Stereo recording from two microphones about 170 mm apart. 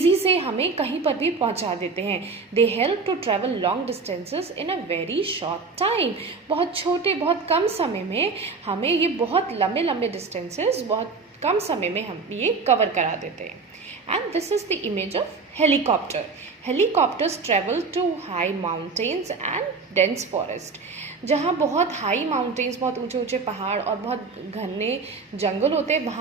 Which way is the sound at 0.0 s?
35° right (ahead or behind).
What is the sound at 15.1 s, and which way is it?
A woman's voice, 40° right (ahead or behind).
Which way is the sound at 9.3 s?
35° right (ahead or behind).